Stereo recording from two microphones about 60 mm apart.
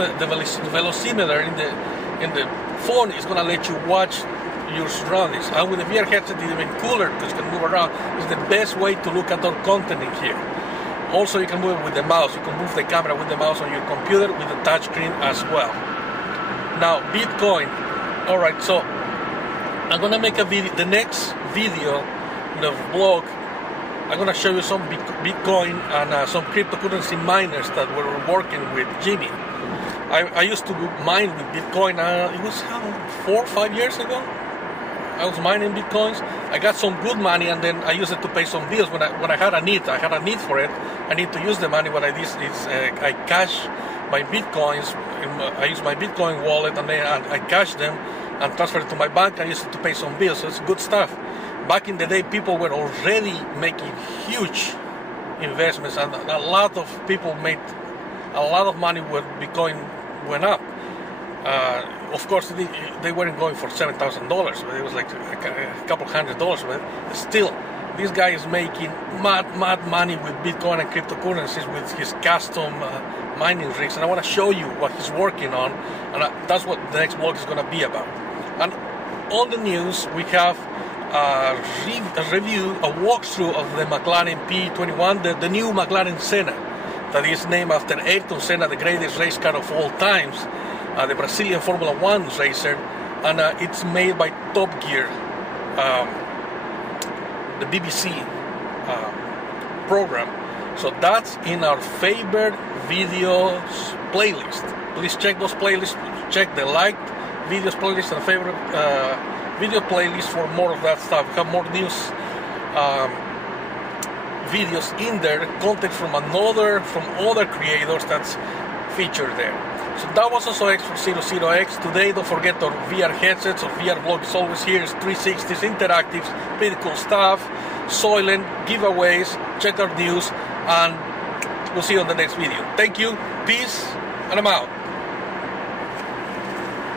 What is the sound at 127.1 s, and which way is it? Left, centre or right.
Speech, centre.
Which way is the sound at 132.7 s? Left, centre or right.
Right.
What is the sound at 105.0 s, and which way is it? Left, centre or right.
Speech, centre.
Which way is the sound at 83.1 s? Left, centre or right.
Centre.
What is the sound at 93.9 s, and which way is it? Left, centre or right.
Speech, centre.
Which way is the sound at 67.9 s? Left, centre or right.
Centre.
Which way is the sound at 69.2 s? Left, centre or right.
Centre.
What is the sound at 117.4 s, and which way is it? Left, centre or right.
Speech, centre.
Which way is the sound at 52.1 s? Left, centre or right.
Centre.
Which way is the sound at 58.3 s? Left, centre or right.
Centre.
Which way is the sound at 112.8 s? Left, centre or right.
Centre.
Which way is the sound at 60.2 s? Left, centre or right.
Centre.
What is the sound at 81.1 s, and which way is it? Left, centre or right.
Speech, centre.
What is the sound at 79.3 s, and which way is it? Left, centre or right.
Speech, centre.